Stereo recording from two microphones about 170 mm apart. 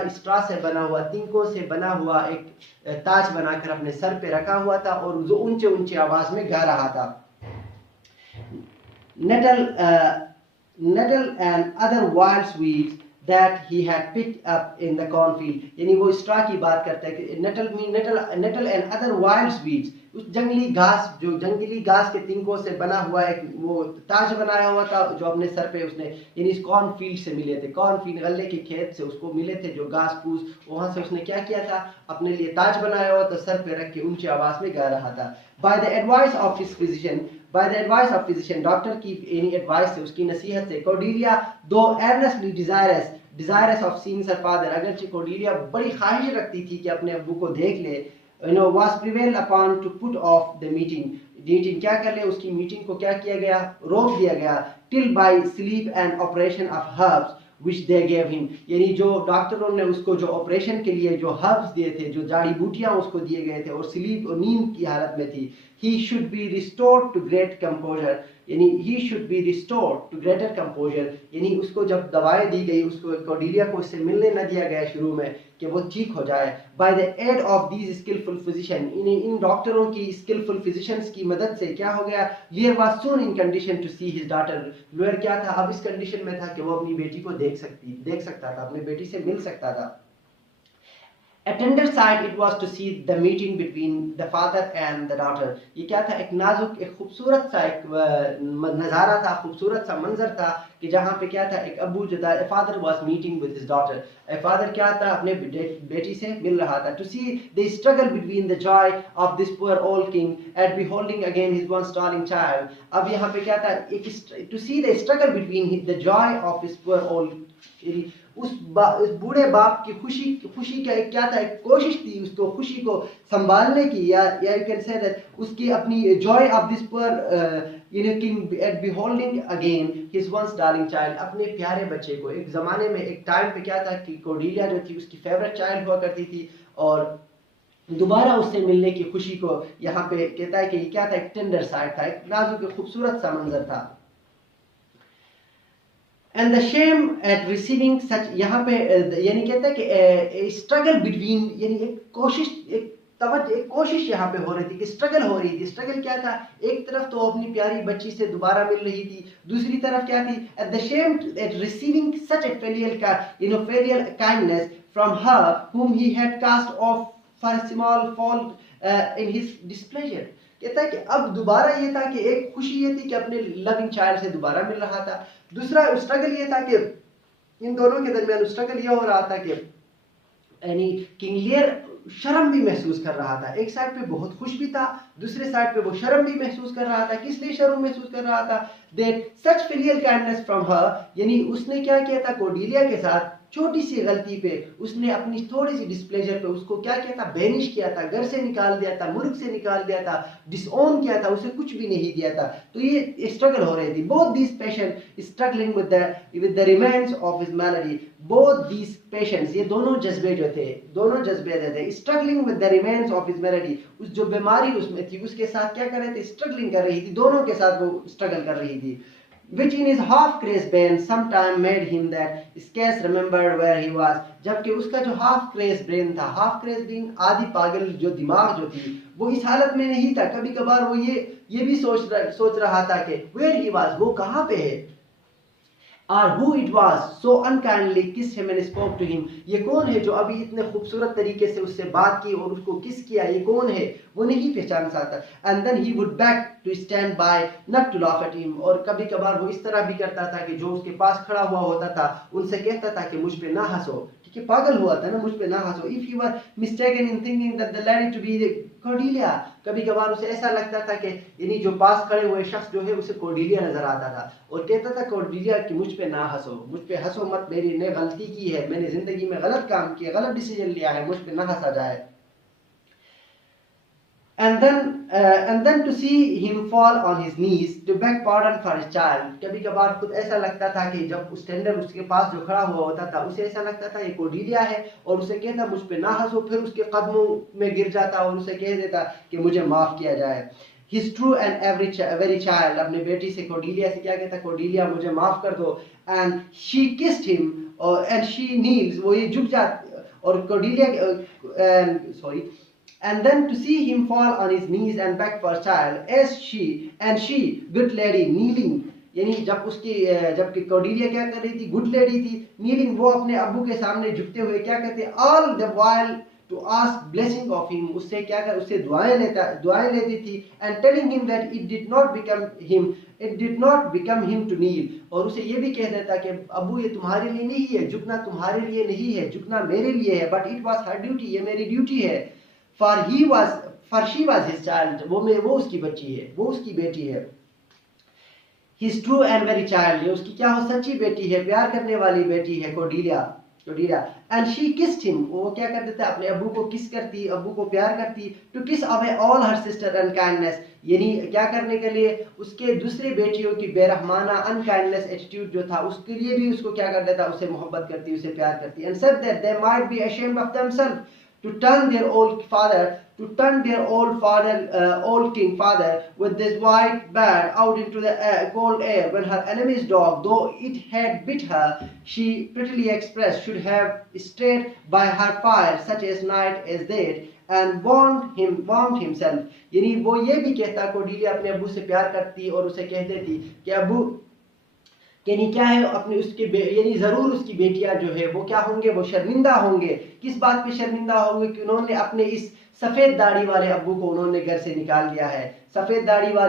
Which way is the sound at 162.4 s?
35° right (ahead or behind).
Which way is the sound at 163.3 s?
35° right (ahead or behind).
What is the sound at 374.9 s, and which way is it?
Speech, 35° right (ahead or behind).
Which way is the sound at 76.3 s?
35° right (ahead or behind).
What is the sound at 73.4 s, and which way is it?
Speech, 20° right (ahead or behind).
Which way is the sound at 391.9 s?
35° right (ahead or behind).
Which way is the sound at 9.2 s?
35° right (ahead or behind).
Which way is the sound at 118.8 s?
20° right (ahead or behind).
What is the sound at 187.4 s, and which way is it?
Speech, 30° right (ahead or behind).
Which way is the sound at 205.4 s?
35° right (ahead or behind).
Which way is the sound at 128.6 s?
35° right (ahead or behind).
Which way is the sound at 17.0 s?
30° right (ahead or behind).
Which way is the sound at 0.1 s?
25° right (ahead or behind).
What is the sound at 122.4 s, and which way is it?
Speech, 30° right (ahead or behind).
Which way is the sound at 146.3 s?
35° right (ahead or behind).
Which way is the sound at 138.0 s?
35° right (ahead or behind).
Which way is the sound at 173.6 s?
35° right (ahead or behind).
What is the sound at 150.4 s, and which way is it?
Speech, 30° right (ahead or behind).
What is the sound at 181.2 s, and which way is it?
A man's voice, 30° right (ahead or behind).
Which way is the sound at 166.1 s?
35° right (ahead or behind).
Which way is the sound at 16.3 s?
40° right (ahead or behind).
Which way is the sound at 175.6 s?
20° right (ahead or behind).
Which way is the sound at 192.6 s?
25° right (ahead or behind).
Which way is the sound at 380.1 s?
30° right (ahead or behind).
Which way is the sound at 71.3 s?
35° right (ahead or behind).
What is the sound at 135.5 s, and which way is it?
A man's voice, 30° right (ahead or behind).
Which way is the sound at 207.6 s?
35° right (ahead or behind).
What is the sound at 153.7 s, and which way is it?
A man's voice, 15° right (ahead or behind).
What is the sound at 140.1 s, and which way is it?
Speech, 35° right (ahead or behind).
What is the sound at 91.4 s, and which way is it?
A woman's voice, 35° right (ahead or behind).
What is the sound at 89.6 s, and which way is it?
A woman's voice, 35° right (ahead or behind).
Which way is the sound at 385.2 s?
35° right (ahead or behind).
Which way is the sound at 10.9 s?
35° right (ahead or behind).